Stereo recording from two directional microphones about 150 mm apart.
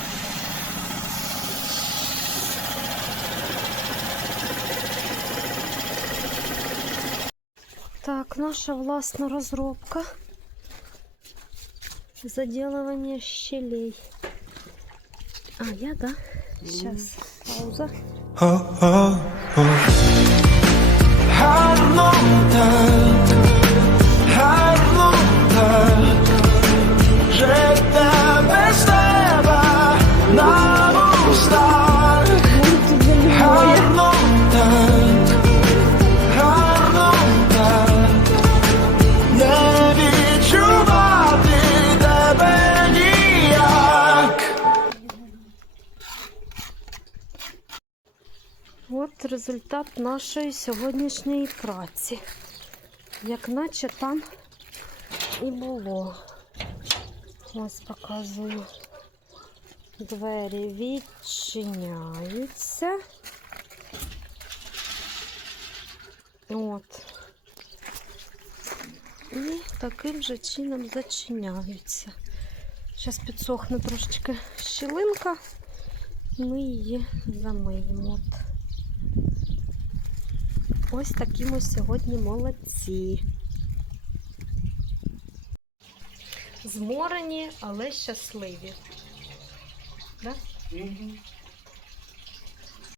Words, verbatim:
Так, наша власна розробка. Заделывание щелей. А, я, да? Сейчас. Пауза. От результат нашої сьогоднішньої праці. Як наче там і було. Ось показую. Двері відчиняються. От. І таким же чином зачиняються. Зараз підсохне трошечки щілинка. Ми її замиємо. От. Ось такі ми сьогодні молодці. Зморені, але щасливі. Да? Mm-hmm.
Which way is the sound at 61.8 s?
20° left (ahead or behind).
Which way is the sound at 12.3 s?
Centre (ahead or behind).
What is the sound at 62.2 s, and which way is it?
Speech, 35° left (ahead or behind).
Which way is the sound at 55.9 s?
25° left (ahead or behind).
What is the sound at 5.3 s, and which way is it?
Sewing machine, centre (ahead or behind).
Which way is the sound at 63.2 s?
85° right.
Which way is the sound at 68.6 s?
90° right.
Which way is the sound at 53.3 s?
10° left (ahead or behind).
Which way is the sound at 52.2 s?
90° right.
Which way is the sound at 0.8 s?
5° left (ahead or behind).